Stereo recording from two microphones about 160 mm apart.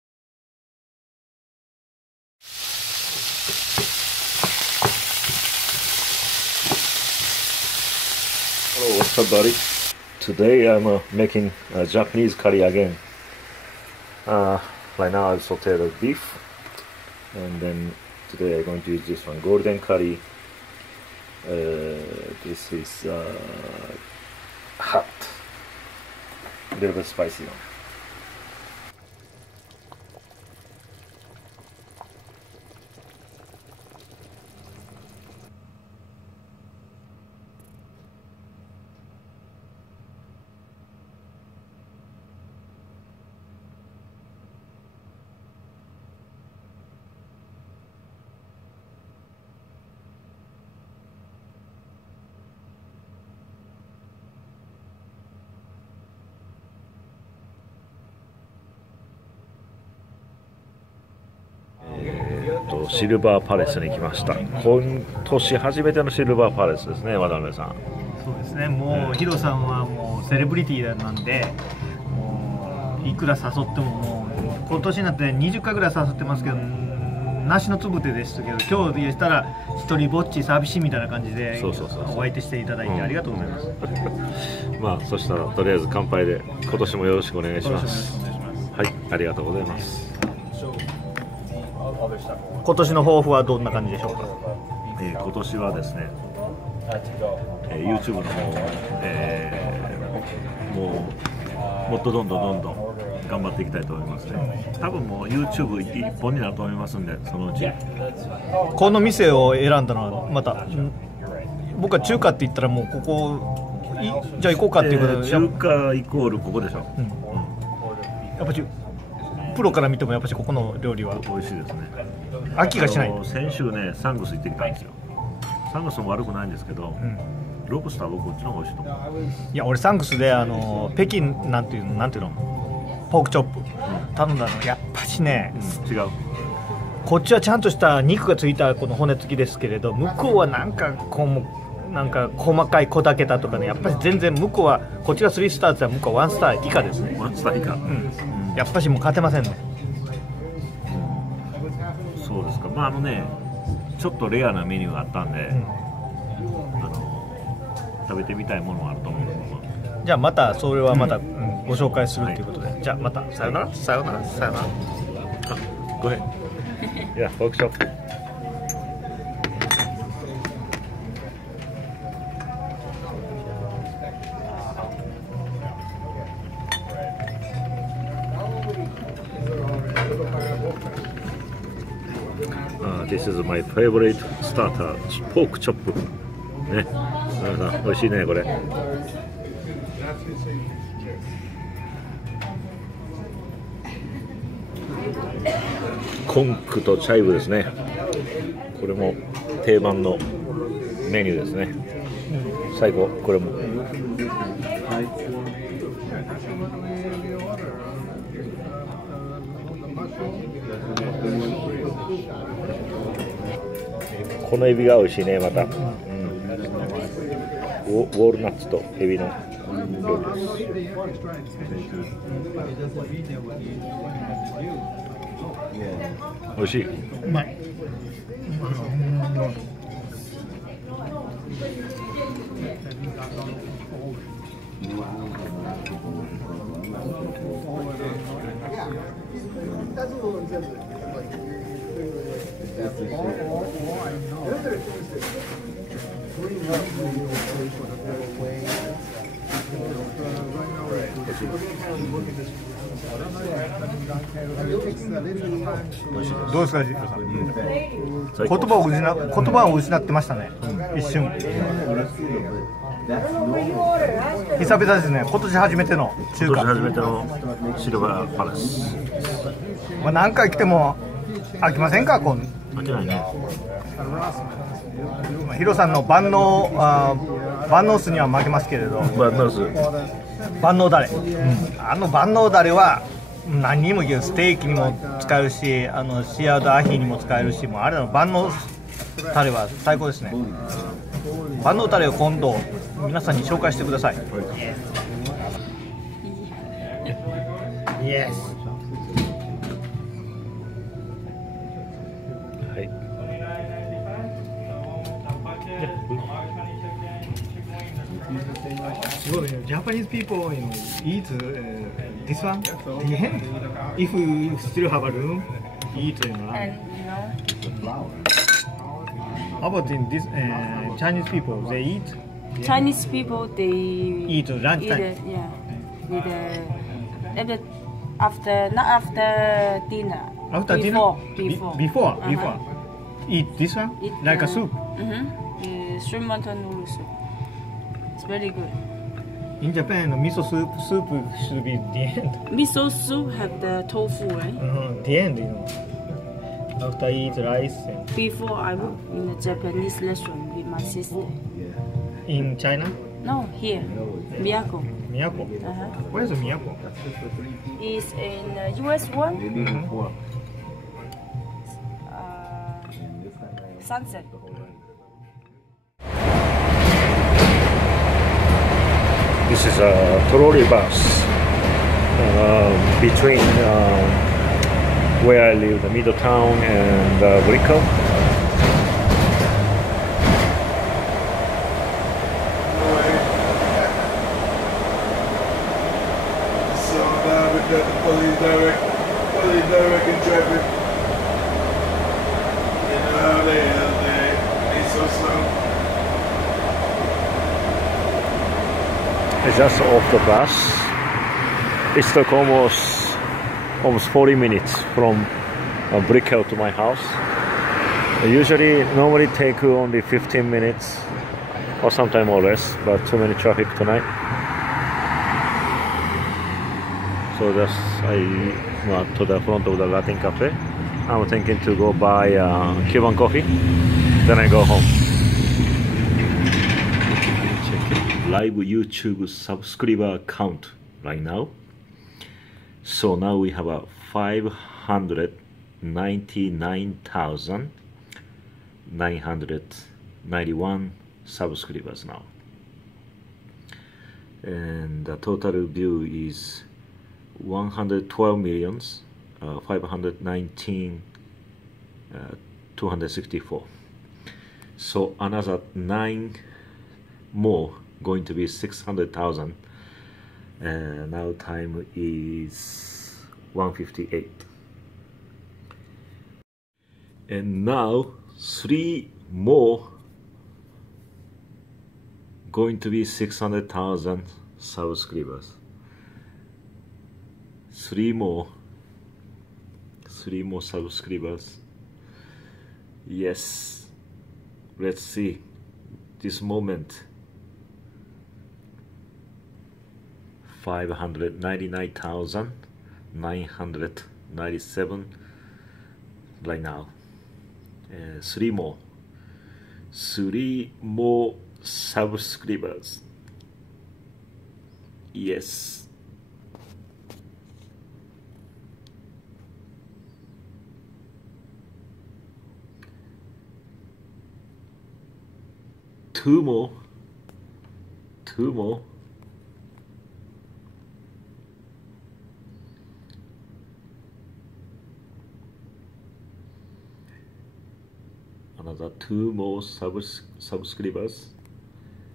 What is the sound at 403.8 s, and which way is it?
Speech, 10° right (ahead or behind).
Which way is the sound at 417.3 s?
5° right (ahead or behind).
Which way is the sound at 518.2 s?
Centre (ahead or behind).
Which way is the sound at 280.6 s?
5° left (ahead or behind).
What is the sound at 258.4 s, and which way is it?
Speech, centre (ahead or behind).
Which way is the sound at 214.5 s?
Centre (ahead or behind).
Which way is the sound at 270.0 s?
Centre (ahead or behind).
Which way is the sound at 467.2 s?
5° right (ahead or behind).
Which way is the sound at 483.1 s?
5° right (ahead or behind).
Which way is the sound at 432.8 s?
10° right (ahead or behind).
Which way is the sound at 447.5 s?
5° right (ahead or behind).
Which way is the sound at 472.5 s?
10° right (ahead or behind).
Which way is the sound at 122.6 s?
Centre (ahead or behind).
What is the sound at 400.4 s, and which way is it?
Speech, 15° right (ahead or behind).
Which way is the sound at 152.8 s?
Centre (ahead or behind).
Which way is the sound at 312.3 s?
50° right (ahead or behind).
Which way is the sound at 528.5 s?
5° right (ahead or behind).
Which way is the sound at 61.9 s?
5° right (ahead or behind).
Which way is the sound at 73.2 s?
5° right (ahead or behind).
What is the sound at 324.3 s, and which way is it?
A man's voice, 35° right (ahead or behind).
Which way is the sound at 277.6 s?
5° right (ahead or behind).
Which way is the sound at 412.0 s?
5° right (ahead or behind).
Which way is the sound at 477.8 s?
5° right (ahead or behind).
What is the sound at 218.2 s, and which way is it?
Speech, 5° right (ahead or behind).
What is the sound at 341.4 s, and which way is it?
Speech, 30° right (ahead or behind).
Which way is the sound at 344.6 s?
35° right (ahead or behind).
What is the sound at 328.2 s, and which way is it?
Music, 10° left (ahead or behind).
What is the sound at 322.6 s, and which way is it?
A woman's voice, 15° left (ahead or behind).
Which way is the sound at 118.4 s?
Centre (ahead or behind).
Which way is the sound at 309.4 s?
55° right (ahead or behind).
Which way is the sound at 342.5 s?
15° left (ahead or behind).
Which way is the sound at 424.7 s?
60° right (ahead or behind).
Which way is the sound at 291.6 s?
Centre (ahead or behind).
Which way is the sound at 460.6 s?
Centre (ahead or behind).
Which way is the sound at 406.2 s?
15° right (ahead or behind).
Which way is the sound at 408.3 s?
20° right (ahead or behind).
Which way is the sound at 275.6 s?
Centre (ahead or behind).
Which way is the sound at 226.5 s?
10° right (ahead or behind).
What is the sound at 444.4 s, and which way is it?
Speech, 5° right (ahead or behind).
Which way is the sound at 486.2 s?
10° right (ahead or behind).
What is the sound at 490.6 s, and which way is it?
Speech, 5° right (ahead or behind).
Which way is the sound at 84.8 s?
5° right (ahead or behind).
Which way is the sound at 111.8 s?
Centre (ahead or behind).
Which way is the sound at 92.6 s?
15° right (ahead or behind).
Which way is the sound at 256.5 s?
Centre (ahead or behind).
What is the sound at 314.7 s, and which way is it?
A man's voice, 50° right (ahead or behind).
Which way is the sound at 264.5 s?
5° right (ahead or behind).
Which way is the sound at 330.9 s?
15° left (ahead or behind).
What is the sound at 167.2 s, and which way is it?
Speech, 10° right (ahead or behind).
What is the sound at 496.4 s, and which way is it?
Speech, 5° right (ahead or behind).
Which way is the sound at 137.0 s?
Centre (ahead or behind).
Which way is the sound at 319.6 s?
30° right (ahead or behind).